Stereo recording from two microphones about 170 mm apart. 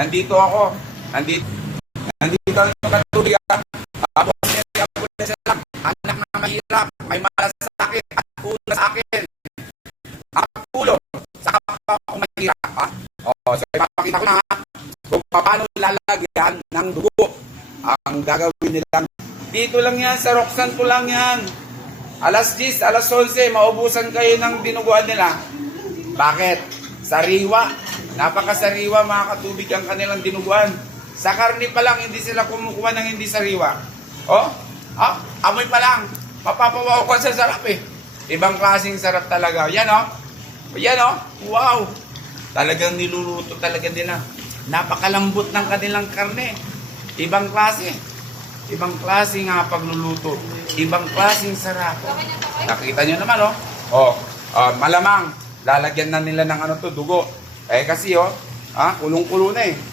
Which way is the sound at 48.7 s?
Centre (ahead or behind).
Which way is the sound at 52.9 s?
Centre (ahead or behind).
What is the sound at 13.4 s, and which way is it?
Speech, 20° right (ahead or behind).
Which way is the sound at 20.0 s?
10° right (ahead or behind).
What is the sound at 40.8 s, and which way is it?
A man's voice, centre (ahead or behind).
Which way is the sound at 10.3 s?
20° right (ahead or behind).